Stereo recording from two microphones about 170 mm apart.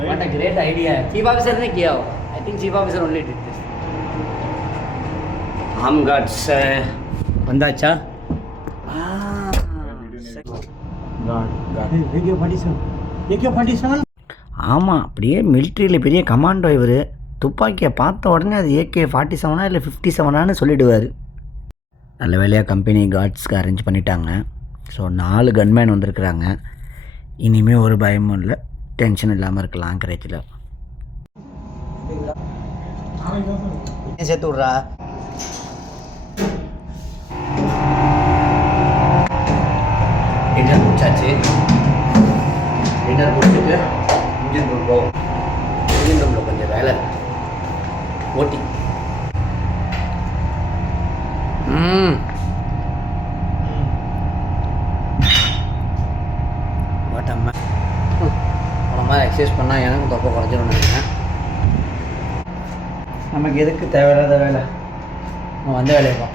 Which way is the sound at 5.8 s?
Centre (ahead or behind).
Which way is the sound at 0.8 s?
10° left (ahead or behind).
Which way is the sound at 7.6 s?
20° right (ahead or behind).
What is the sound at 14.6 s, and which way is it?
Speech, 20° left (ahead or behind).